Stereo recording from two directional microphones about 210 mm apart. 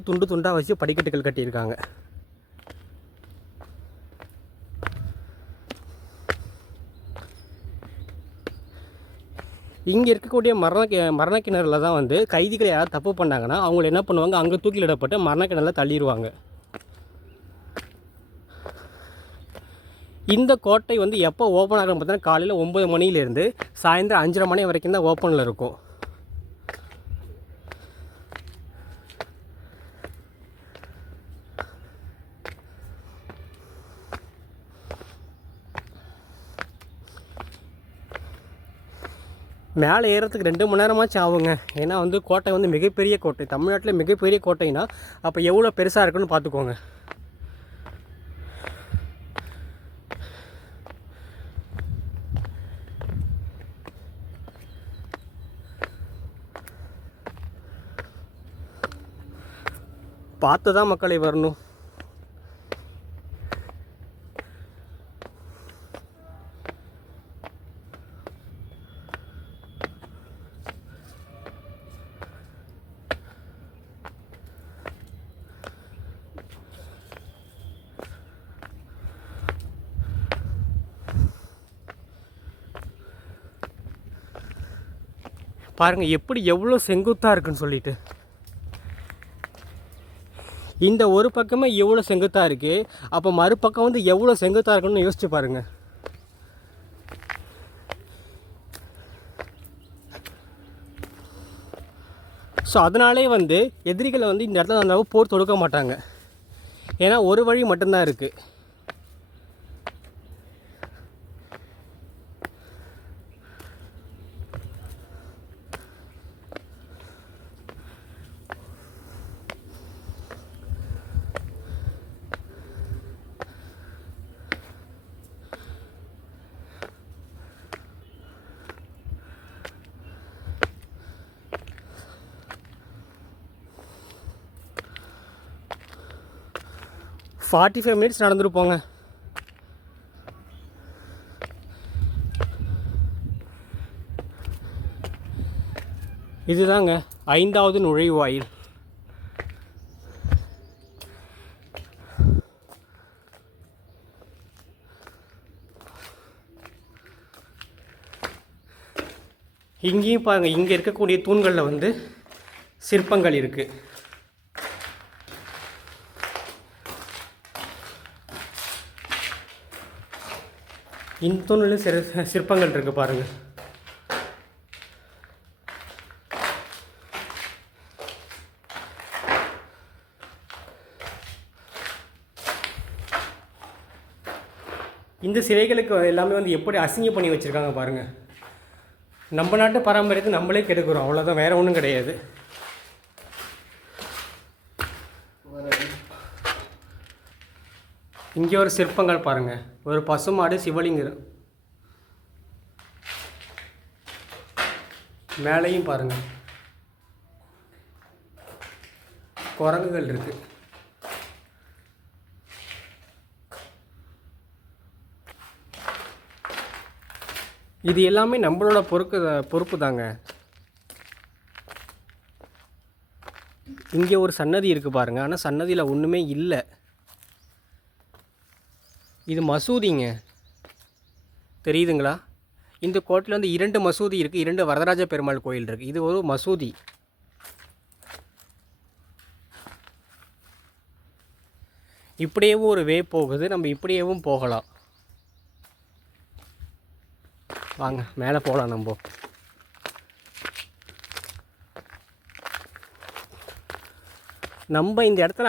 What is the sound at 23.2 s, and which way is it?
Speech, 10° left (ahead or behind).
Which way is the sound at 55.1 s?
Centre (ahead or behind).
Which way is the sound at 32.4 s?
Centre (ahead or behind).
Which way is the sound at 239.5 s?
20° left (ahead or behind).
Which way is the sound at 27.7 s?
Centre (ahead or behind).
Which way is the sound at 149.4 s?
15° right (ahead or behind).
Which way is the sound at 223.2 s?
5° right (ahead or behind).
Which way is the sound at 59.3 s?
10° left (ahead or behind).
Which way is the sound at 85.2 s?
5° left (ahead or behind).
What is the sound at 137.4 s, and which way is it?
Speech, 15° left (ahead or behind).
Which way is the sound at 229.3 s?
5° left (ahead or behind).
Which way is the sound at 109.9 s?
5° left (ahead or behind).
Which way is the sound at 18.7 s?
15° left (ahead or behind).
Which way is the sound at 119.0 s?
15° left (ahead or behind).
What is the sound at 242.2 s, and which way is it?
Speech, centre (ahead or behind).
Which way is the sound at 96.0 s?
Centre (ahead or behind).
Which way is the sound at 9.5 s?
15° left (ahead or behind).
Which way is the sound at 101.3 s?
20° left (ahead or behind).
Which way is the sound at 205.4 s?
Centre (ahead or behind).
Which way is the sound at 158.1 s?
10° right (ahead or behind).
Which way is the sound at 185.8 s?
10° left (ahead or behind).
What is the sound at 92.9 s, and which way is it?
Speech, 20° left (ahead or behind).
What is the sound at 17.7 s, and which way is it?
Whip, 5° right (ahead or behind).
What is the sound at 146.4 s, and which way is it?
Speech, 20° left (ahead or behind).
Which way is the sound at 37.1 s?
20° left (ahead or behind).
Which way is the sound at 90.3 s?
15° left (ahead or behind).